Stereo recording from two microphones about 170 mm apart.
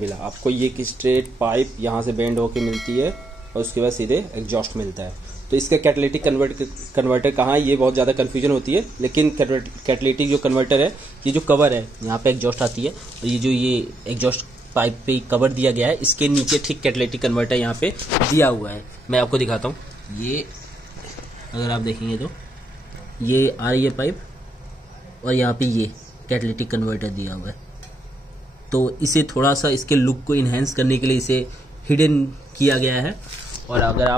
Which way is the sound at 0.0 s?
10° right (ahead or behind).